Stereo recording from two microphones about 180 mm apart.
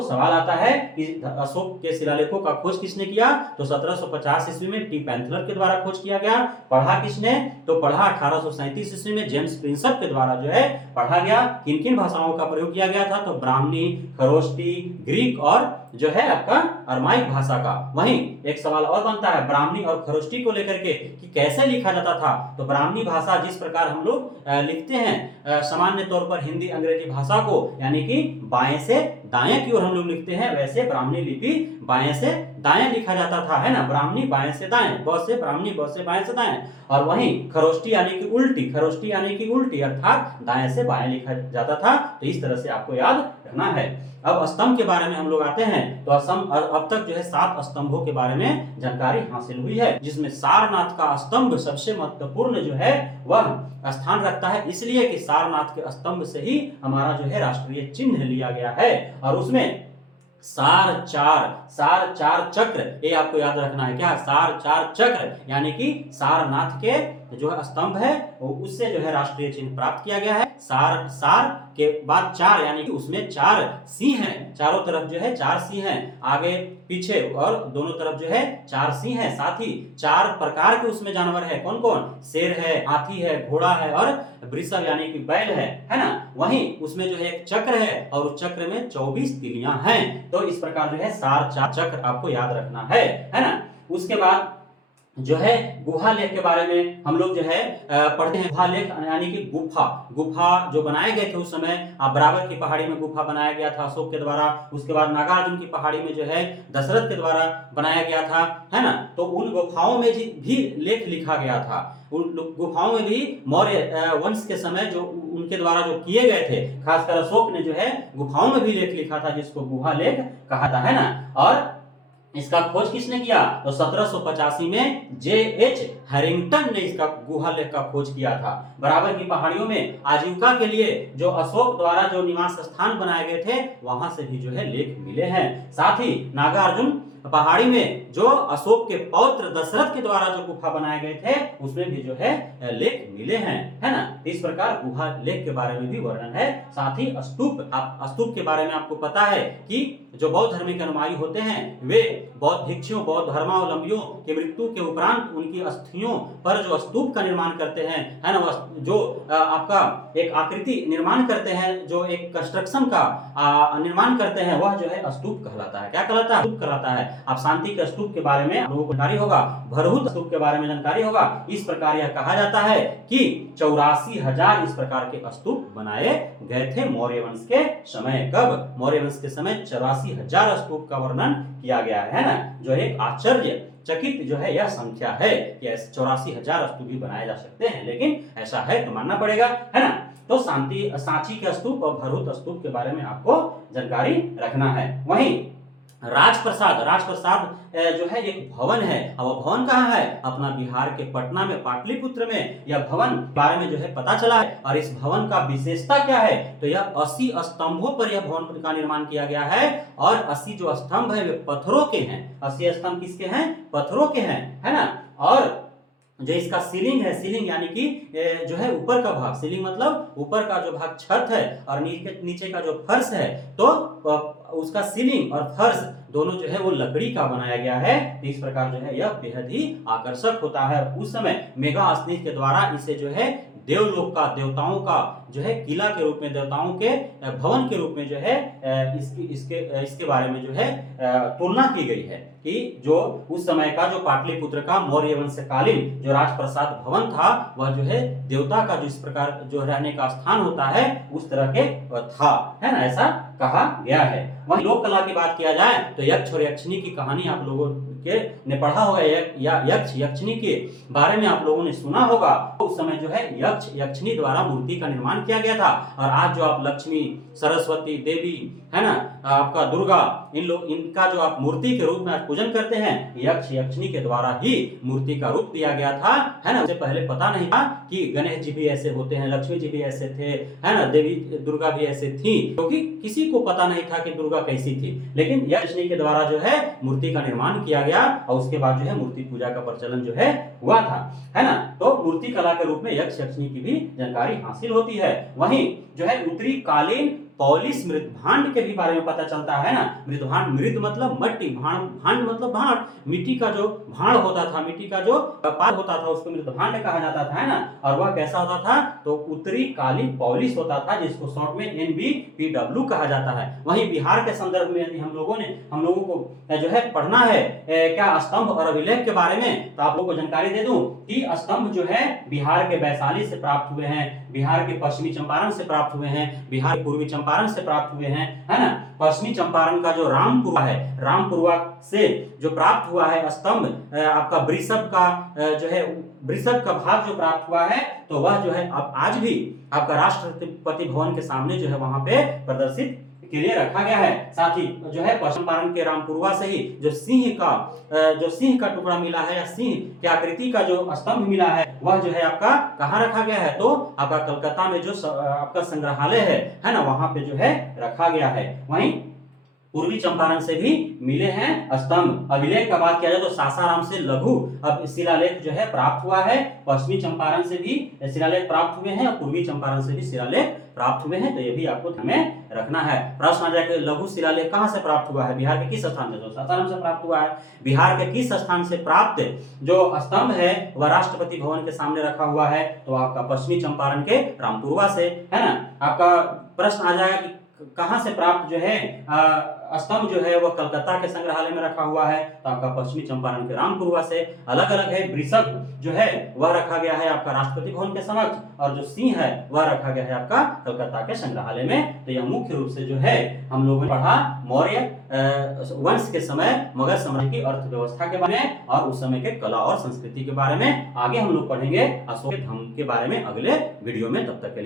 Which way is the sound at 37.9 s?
20° right (ahead or behind).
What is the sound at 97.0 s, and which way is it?
A man's voice, 20° right (ahead or behind).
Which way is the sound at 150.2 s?
20° right (ahead or behind).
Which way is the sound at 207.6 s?
25° right (ahead or behind).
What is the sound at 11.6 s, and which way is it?
Speech, 20° right (ahead or behind).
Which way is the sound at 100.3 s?
25° right (ahead or behind).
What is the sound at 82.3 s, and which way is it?
A man's voice, 25° right (ahead or behind).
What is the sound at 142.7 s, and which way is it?
Speech, 25° right (ahead or behind).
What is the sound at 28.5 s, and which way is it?
Speech, 20° right (ahead or behind).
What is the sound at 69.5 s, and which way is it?
A man's voice, 25° right (ahead or behind).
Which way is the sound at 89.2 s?
25° right (ahead or behind).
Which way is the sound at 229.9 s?
20° right (ahead or behind).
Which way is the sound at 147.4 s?
20° right (ahead or behind).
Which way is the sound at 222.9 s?
20° right (ahead or behind).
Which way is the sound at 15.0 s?
25° right (ahead or behind).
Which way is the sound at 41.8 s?
20° right (ahead or behind).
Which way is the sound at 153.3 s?
20° right (ahead or behind).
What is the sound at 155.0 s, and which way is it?
Speech, 25° right (ahead or behind).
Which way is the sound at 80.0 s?
25° right (ahead or behind).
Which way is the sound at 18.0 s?
20° right (ahead or behind).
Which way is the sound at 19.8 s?
20° right (ahead or behind).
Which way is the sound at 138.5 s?
20° right (ahead or behind).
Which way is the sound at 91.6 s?
25° right (ahead or behind).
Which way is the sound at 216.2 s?
20° right (ahead or behind).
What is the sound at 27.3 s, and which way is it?
Speech, 25° right (ahead or behind).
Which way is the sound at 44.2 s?
20° right (ahead or behind).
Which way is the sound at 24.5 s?
25° right (ahead or behind).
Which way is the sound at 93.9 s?
20° right (ahead or behind).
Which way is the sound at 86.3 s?
25° right (ahead or behind).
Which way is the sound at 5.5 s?
25° right (ahead or behind).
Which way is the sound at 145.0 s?
20° right (ahead or behind).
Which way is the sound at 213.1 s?
15° right (ahead or behind).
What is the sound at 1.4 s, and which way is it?
Speech, 20° right (ahead or behind).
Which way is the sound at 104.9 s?
20° right (ahead or behind).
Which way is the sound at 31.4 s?
20° right (ahead or behind).